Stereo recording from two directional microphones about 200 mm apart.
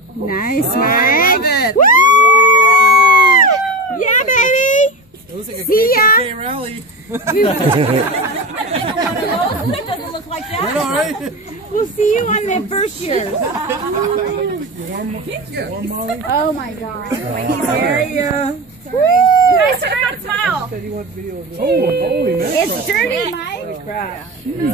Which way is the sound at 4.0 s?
40° left (ahead or behind).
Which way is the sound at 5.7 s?
45° left (ahead or behind).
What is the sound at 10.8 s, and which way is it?
Speech, centre (ahead or behind).